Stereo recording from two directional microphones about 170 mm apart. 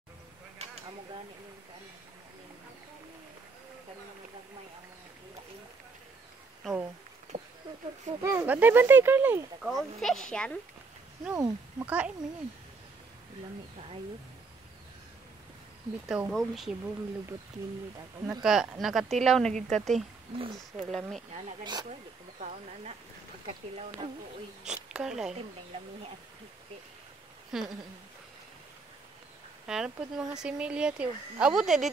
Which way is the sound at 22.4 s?
40° right (ahead or behind).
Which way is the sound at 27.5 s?
Centre (ahead or behind).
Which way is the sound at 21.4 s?
25° right (ahead or behind).